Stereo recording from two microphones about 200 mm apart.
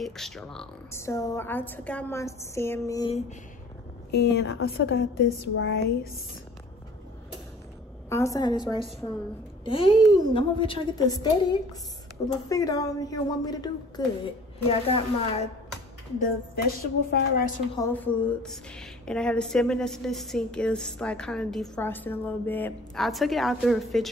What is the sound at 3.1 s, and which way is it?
Speech, 35° left (ahead or behind).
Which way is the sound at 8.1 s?
15° left (ahead or behind).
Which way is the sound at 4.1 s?
55° left (ahead or behind).